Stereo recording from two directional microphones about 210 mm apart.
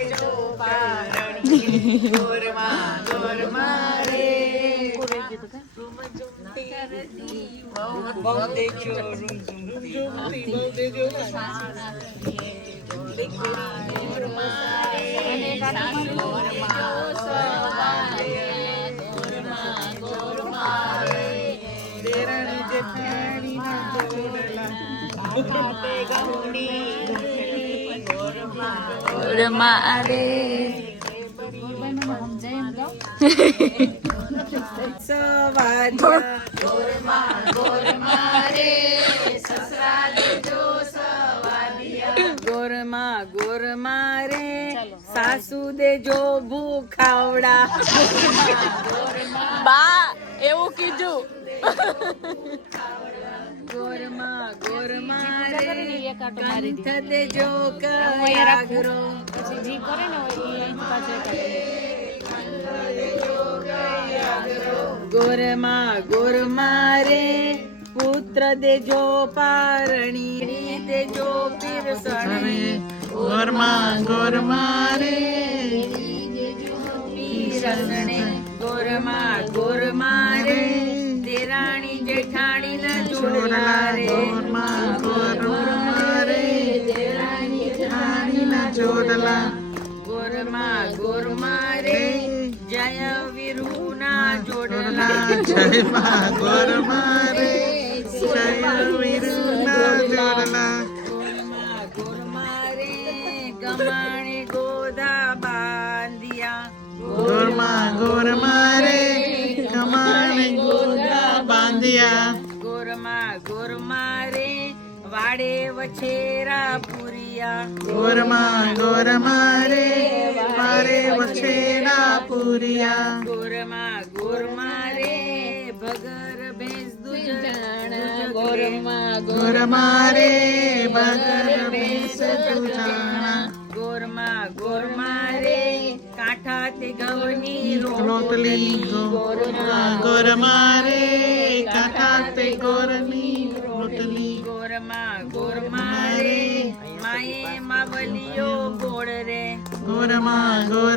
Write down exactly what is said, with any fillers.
ગોરમા ગોરમા રે સાસુ દેજો ભૂખાવડા. બા એવું કીધું. ગોરમા ગોરમા રે કંઠ દેજો કયાગરો. પછી જી કરે ને ગોરમા ગોરમા રે પુત્ર દેજો પારણી દેજો પીરસણી. ગોરમા ગોરમા રે પીરસણી. ગોરમા ગોરમા રે દેરાણી જેઠાણી ના જોડલા રે. ગોરમા ગોરમા રે દેરાણી જેઠાણી ના જોડલા. ગોરમા ગોરમા રે જય વીરુ ના જોડલા. જય મા ગોરમા રે જય વીરુ ના જોડલા. ગોરમા ગોરમા રે ગમાણે ગોધા બાંધિયા. ગોરમા ગોરમા રે ગમાણે ગોધા બાંધિયા. ગોરમા ગોરમા રે વાડે વછેરા પુરિયા. ગોરમા ગોરમા રે વાડે વછેરા પુરિયા. ગોરમા ગોરમા રે ભગર ભેંસ દુજાણા. ગોરમા ગોરમા રે ભગર ભેંસ દુજાણા. ગોરમા ગોરમા રે કાંઠા તે ઘઉંની રોટલી. ગોરમા ગોરમા રે કાંઠા તે ગોરની રોટલી. ગોરમા ગોરમા રે માએ માવલિયો ગોળ રે. ગોરમા ગોર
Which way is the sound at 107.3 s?
10° left (ahead or behind).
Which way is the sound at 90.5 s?
5° left (ahead or behind).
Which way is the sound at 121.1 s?
10° left (ahead or behind).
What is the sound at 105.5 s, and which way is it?
Music, 5° left (ahead or behind).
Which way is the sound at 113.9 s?
5° left (ahead or behind).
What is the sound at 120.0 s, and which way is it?
Music, 45° left (ahead or behind).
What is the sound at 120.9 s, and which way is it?
Chant, 50° left (ahead or behind).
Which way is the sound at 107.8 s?
10° left (ahead or behind).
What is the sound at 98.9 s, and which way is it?
Music, 10° left (ahead or behind).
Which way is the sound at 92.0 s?
10° left (ahead or behind).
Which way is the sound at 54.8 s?
35° right (ahead or behind).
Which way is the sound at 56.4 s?
45° right (ahead or behind).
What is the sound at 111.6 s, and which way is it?
Music, 20° left (ahead or behind).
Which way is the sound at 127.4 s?
50° left (ahead or behind).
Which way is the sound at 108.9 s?
50° left (ahead or behind).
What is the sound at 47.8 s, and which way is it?
Speech, 10° left (ahead or behind).